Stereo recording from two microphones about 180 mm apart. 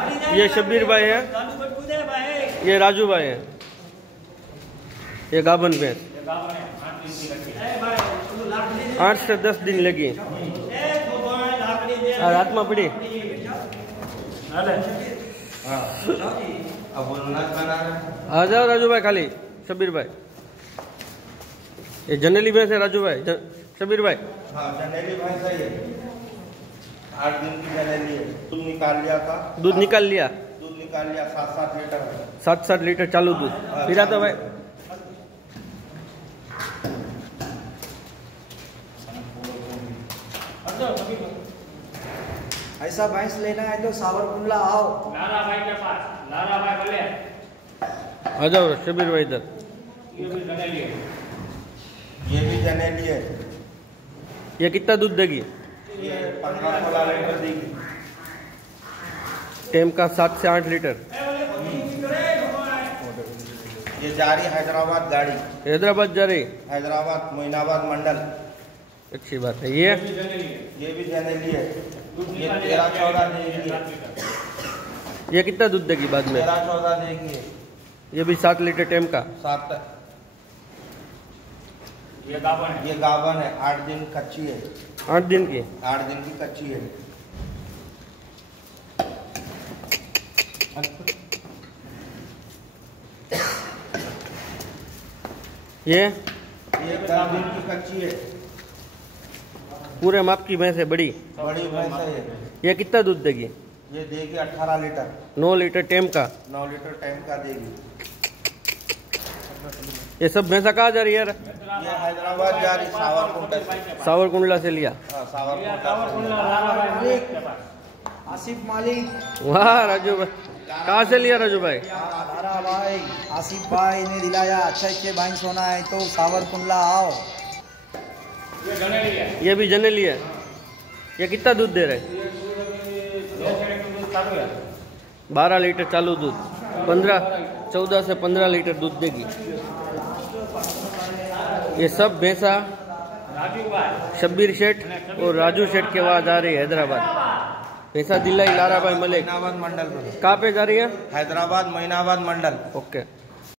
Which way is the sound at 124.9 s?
25° left (ahead or behind).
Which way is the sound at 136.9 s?
15° right (ahead or behind).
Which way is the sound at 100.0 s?
15° right (ahead or behind).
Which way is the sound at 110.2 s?
15° right (ahead or behind).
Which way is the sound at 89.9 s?
15° right (ahead or behind).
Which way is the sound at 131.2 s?
10° right (ahead or behind).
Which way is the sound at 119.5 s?
15° right (ahead or behind).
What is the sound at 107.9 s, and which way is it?
Rodents, 15° right (ahead or behind).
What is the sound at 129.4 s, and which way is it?
Speech, 10° right (ahead or behind).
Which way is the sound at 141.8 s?
15° right (ahead or behind).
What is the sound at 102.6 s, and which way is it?
Speech, 15° right (ahead or behind).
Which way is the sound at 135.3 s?
10° right (ahead or behind).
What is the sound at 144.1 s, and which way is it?
A man's voice, 15° right (ahead or behind).